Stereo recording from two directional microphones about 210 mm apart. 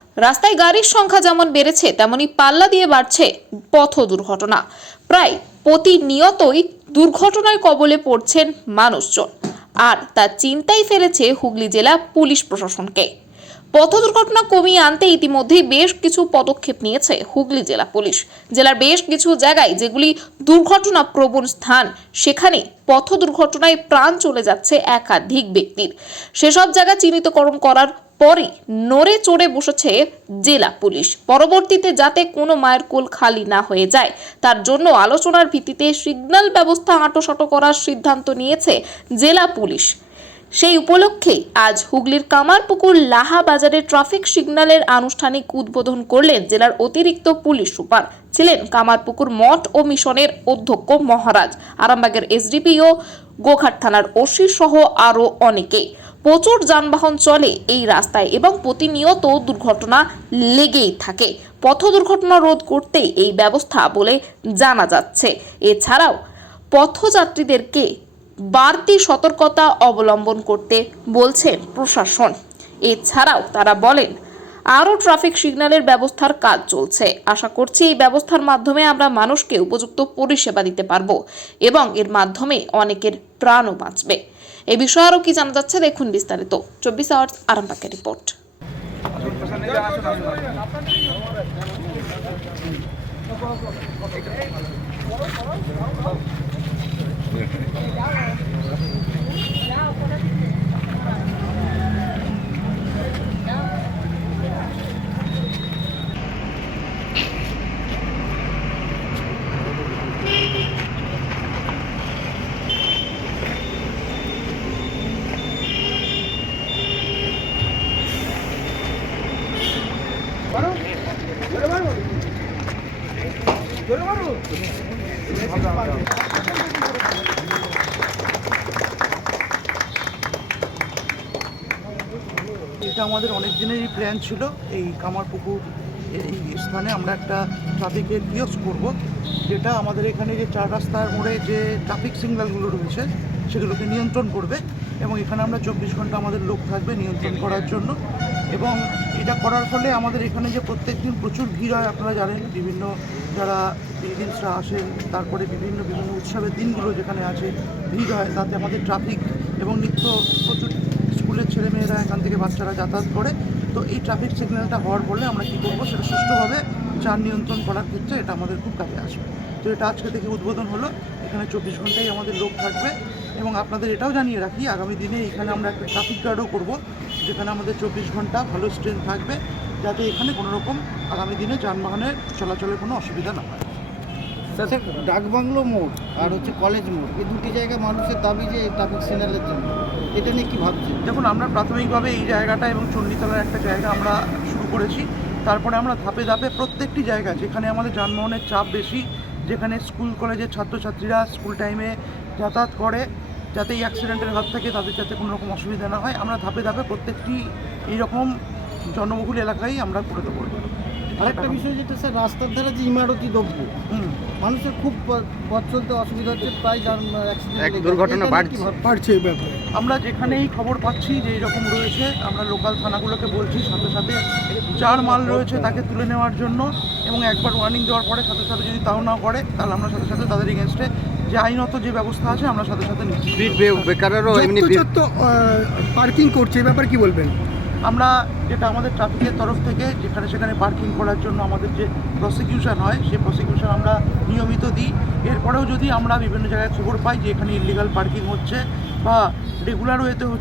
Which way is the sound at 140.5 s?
25° right (ahead or behind).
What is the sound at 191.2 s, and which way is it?
Speech, 5° right (ahead or behind).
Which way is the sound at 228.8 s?
Centre (ahead or behind).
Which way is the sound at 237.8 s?
5° right (ahead or behind).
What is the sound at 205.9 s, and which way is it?
Speech, 10° right (ahead or behind).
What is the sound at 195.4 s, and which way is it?
Speech, 5° right (ahead or behind).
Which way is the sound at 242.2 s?
Centre (ahead or behind).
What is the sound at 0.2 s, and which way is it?
A woman's voice, 5° right (ahead or behind).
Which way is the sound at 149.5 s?
30° right (ahead or behind).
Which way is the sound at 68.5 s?
5° right (ahead or behind).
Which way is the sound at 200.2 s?
5° right (ahead or behind).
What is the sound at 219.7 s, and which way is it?
Speech, centre (ahead or behind).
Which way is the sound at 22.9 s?
Centre (ahead or behind).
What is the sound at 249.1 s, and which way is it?
Speech, 5° right (ahead or behind).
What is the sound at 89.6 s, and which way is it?
A woman's voice, centre (ahead or behind).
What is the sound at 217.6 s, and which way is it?
Speech, centre (ahead or behind).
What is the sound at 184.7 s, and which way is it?
Speech, 40° right (ahead or behind).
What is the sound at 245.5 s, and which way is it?
Speech, 5° right (ahead or behind).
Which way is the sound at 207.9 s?
5° right (ahead or behind).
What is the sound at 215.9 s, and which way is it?
Speech, 25° right (ahead or behind).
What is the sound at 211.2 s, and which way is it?
Speech, 35° right (ahead or behind).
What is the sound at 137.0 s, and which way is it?
Speech, 25° right (ahead or behind).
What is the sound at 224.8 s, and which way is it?
Speech, 5° right (ahead or behind).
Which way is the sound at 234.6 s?
60° left (ahead or behind).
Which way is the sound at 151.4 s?
25° right (ahead or behind).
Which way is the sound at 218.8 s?
55° left (ahead or behind).